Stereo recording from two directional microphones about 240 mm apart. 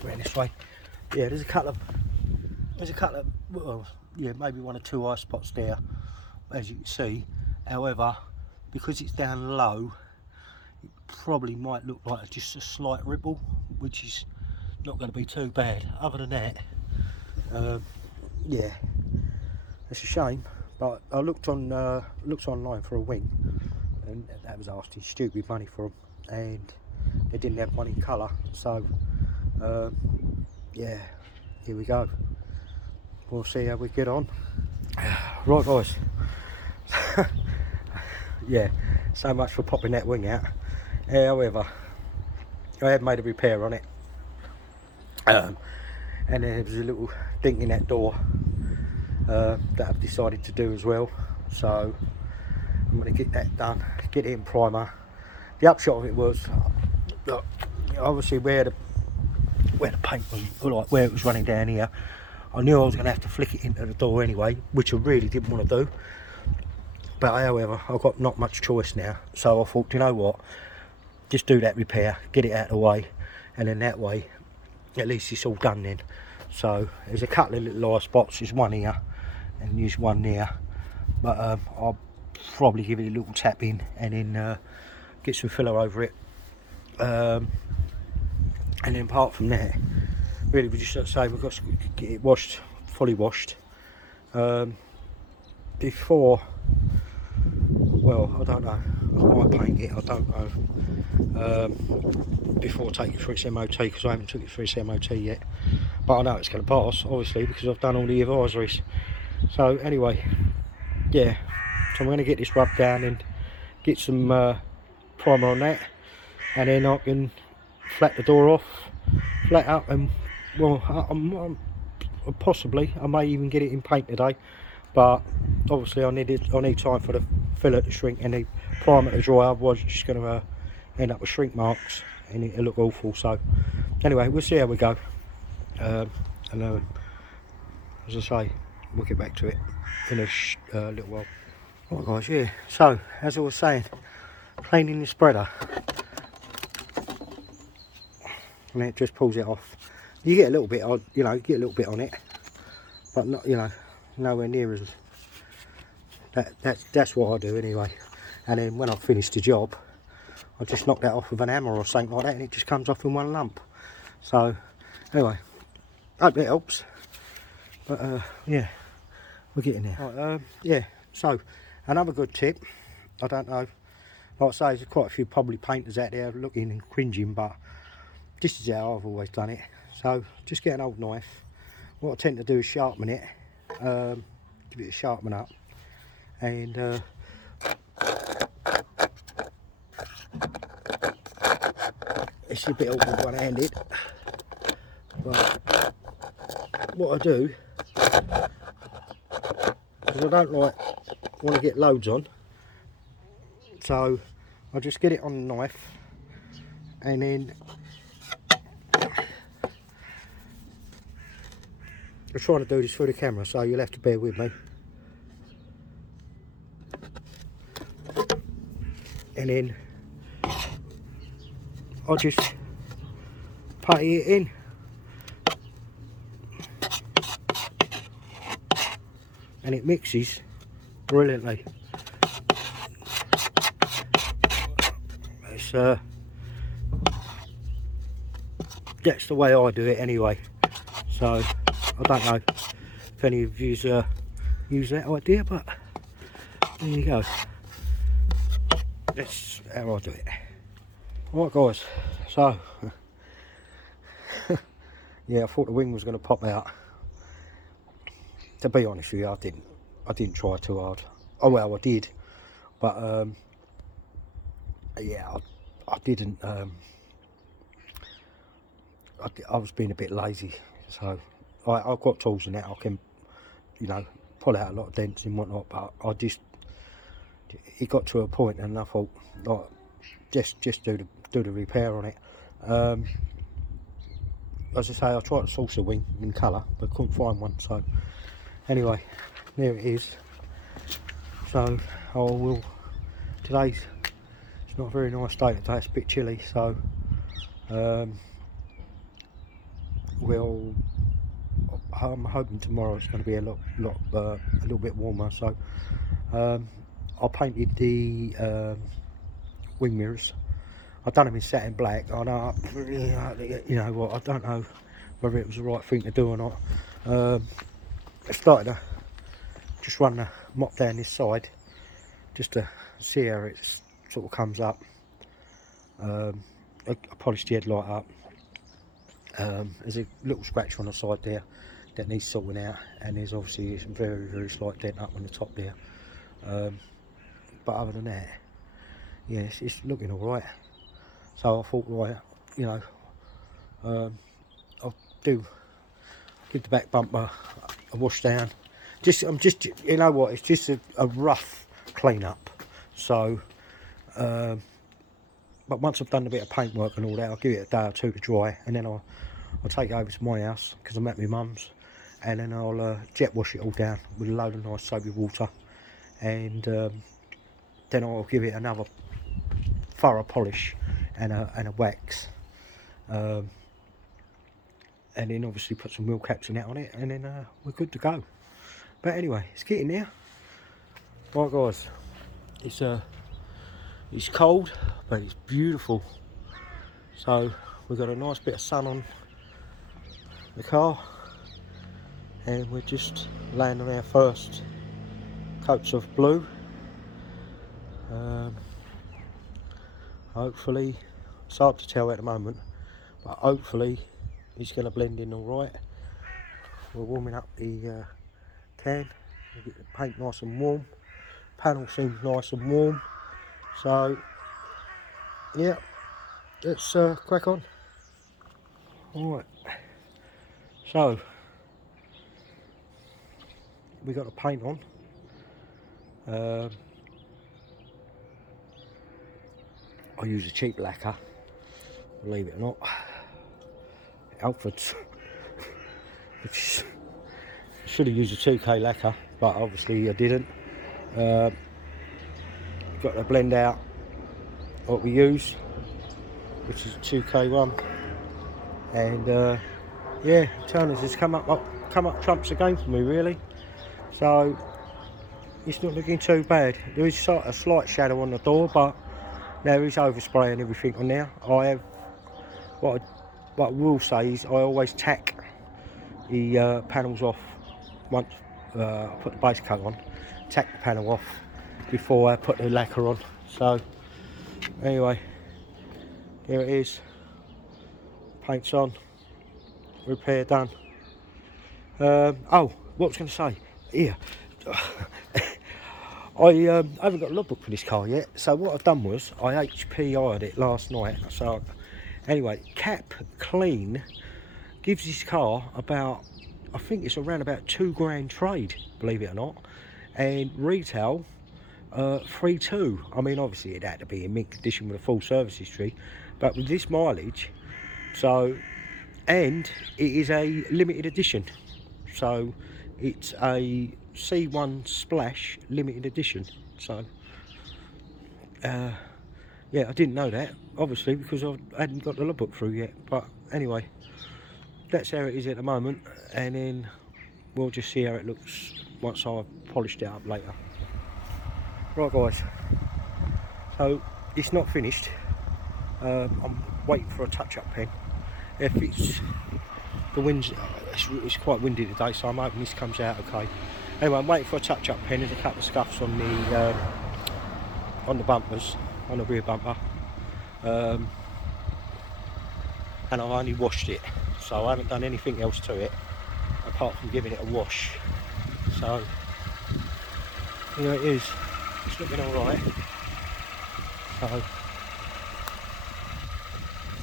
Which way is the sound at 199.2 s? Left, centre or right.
Centre.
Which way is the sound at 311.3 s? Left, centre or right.
Centre.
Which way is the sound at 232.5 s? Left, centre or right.
Centre.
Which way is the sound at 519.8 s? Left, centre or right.
Centre.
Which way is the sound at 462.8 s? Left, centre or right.
Centre.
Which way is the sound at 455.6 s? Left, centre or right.
Centre.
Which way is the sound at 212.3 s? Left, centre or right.
Centre.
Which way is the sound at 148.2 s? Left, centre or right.
Centre.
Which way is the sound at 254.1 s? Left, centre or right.
Centre.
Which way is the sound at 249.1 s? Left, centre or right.
Centre.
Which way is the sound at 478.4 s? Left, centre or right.
Centre.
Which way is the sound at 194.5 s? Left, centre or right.
Left.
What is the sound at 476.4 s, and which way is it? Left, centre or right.
Speech, centre.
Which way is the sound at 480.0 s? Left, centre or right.
Centre.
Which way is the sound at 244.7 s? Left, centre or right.
Centre.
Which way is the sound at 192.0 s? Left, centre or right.
Centre.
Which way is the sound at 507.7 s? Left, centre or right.
Right.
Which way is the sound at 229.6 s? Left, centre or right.
Centre.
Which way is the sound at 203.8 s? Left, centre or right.
Centre.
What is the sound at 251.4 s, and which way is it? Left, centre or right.
Speech, centre.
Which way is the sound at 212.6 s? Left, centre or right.
Centre.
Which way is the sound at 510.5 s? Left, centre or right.
Right.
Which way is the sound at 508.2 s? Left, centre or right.
Centre.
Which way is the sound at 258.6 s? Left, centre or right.
Centre.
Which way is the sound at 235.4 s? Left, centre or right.
Centre.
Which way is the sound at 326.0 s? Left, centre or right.
Centre.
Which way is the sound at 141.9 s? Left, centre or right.
Centre.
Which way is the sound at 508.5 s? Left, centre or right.
Right.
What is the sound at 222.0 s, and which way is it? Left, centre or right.
Speech, centre.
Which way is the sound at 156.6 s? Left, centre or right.
Centre.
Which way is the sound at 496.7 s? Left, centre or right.
Centre.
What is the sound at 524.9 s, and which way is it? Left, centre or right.
A man's voice, centre.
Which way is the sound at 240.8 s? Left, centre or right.
Centre.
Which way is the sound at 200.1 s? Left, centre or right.
Centre.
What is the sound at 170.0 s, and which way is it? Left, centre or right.
Speech, centre.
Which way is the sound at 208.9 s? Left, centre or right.
Centre.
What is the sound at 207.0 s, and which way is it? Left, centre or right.
Speech, centre.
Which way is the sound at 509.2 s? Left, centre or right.
Centre.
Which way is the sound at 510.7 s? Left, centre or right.
Centre.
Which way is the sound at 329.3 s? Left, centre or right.
Centre.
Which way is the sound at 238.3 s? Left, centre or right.
Centre.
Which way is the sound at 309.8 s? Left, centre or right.
Centre.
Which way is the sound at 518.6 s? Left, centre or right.
Centre.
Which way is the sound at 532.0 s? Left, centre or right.
Centre.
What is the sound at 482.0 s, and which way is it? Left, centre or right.
Speech, centre.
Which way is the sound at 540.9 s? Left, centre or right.
Centre.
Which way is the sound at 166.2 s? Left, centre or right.
Centre.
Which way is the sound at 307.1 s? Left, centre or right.
Centre.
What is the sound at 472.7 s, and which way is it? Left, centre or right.
Speech, centre.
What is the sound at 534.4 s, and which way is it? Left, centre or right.
A man's voice, centre.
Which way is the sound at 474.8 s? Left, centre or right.
Centre.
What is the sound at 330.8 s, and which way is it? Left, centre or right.
A man's voice, centre.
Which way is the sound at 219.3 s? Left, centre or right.
Centre.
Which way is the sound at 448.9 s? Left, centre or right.
Centre.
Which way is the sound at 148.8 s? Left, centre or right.
Centre.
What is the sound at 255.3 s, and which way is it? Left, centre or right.
A man's voice, centre.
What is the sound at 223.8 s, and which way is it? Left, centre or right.
Speech, centre.